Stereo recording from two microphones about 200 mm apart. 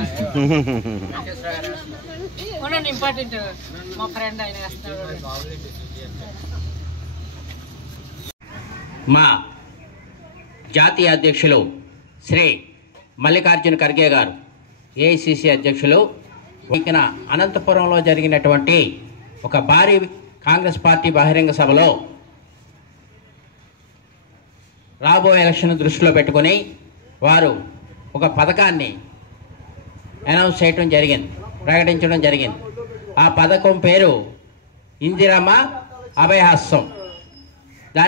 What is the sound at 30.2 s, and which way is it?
A man's voice, 55° left (ahead or behind).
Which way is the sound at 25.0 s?
55° left (ahead or behind).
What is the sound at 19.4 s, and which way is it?
A man's voice, 55° left (ahead or behind).